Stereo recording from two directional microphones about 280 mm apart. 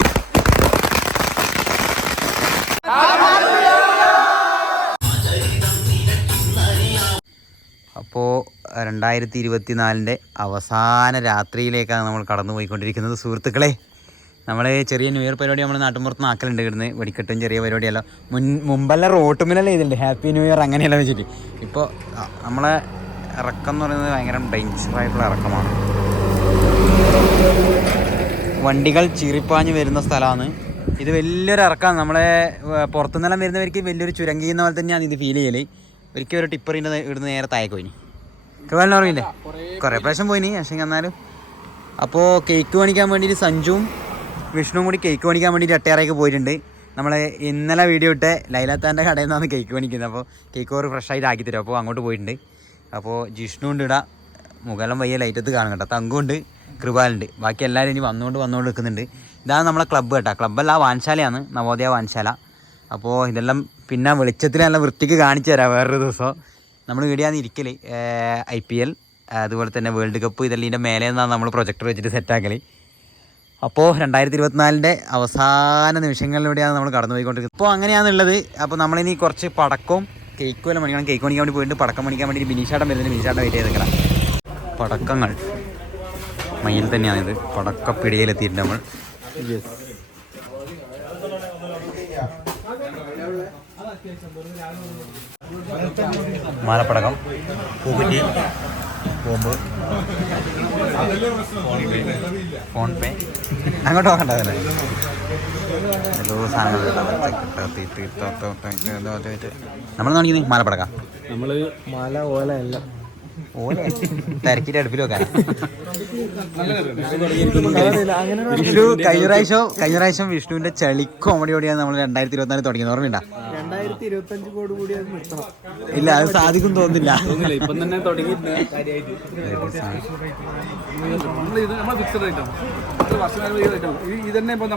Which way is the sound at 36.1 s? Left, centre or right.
Centre.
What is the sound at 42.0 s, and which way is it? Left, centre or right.
Speech, right.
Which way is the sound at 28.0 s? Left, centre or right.
Right.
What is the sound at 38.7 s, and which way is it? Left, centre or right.
Speech, centre.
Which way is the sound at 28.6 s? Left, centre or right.
Centre.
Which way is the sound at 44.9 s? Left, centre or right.
Centre.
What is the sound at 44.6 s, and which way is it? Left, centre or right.
Speech, centre.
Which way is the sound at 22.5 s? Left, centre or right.
Centre.